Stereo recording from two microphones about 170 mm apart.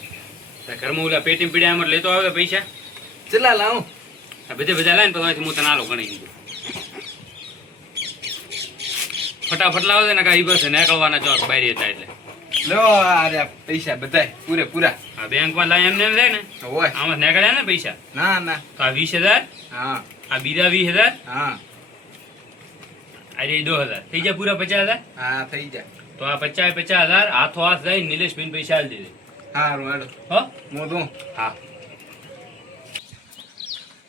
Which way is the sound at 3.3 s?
15° right (ahead or behind).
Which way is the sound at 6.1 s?
75° right (ahead or behind).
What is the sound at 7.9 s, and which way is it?
Squawk, 80° right.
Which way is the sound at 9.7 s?
5° right (ahead or behind).